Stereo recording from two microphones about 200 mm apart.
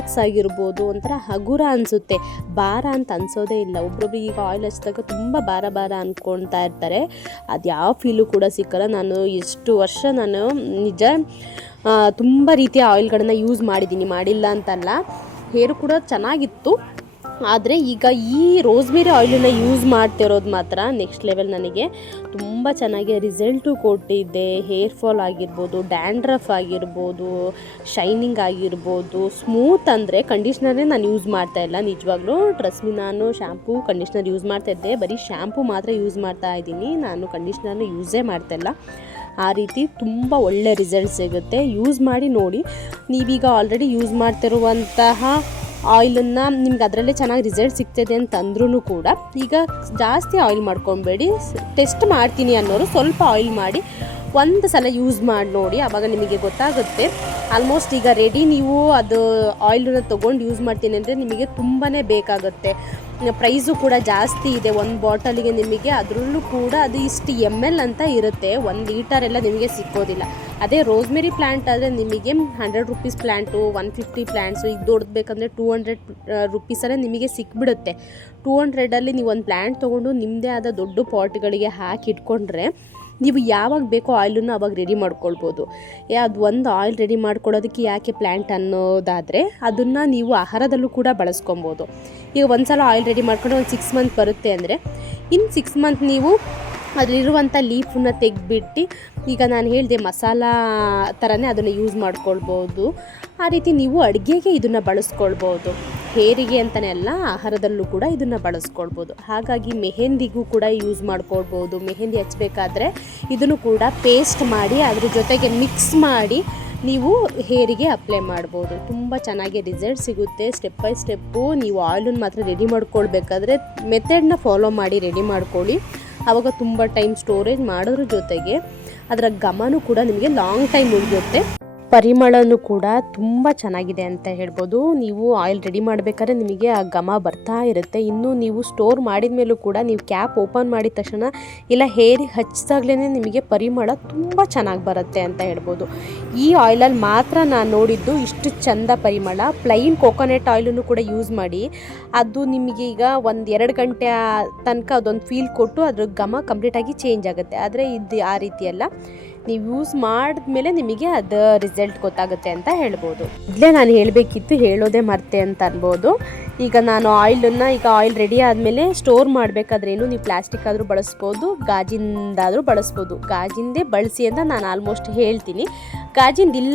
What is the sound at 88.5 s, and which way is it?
A woman's voice, 15° left (ahead or behind).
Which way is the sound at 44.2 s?
20° left (ahead or behind).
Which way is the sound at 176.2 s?
5° left (ahead or behind).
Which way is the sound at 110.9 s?
15° left (ahead or behind).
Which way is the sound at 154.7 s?
5° right (ahead or behind).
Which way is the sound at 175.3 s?
20° right (ahead or behind).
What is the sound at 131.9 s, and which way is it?
Speech, centre (ahead or behind).